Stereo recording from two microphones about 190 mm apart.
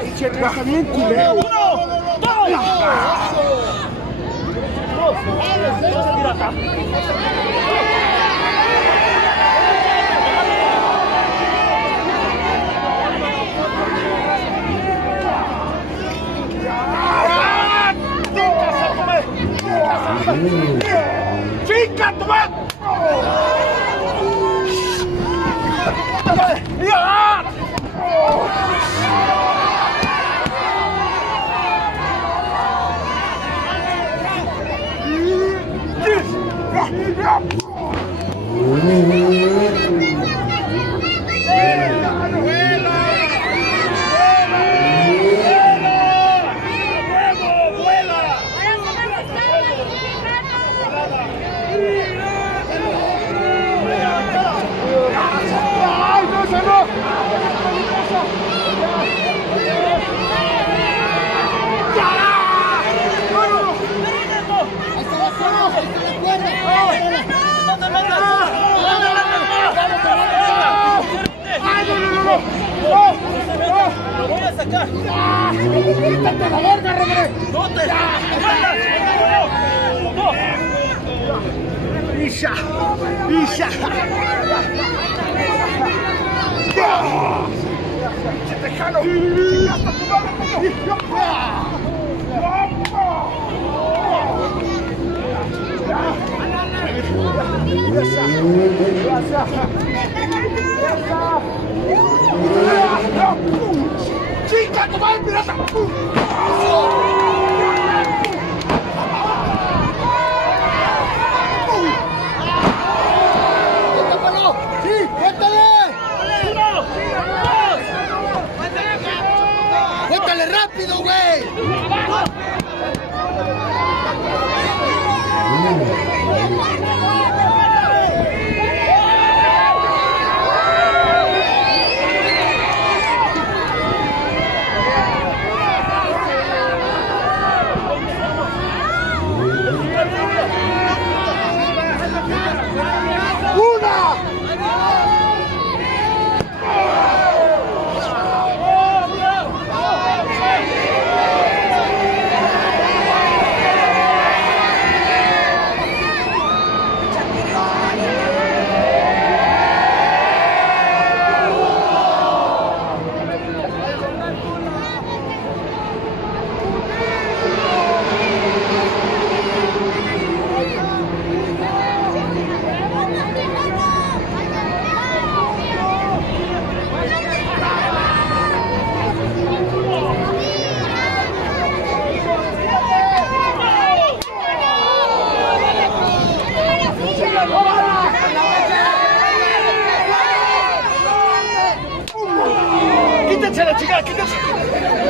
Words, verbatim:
C'è trattamenti veri. Uno, due, Cinque, due, lo voy a sacar. ¡Quítate la verga, René! ¡No te! ¡No! ¡Isha! ¡Isha! ¡Tejano! ¡Chica, tu madre, pirata! ¡Sí, cuéntale! ¡Uno! ¡Dos! ¡Cuéntale rápido, güey! ¡Quítense la chica! ¡Quítense!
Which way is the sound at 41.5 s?
60° left (ahead or behind).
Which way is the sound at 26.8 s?
10° left (ahead or behind).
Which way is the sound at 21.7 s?
5° left (ahead or behind).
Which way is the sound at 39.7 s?
60° left (ahead or behind).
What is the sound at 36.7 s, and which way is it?
Bow-wow, centre (ahead or behind).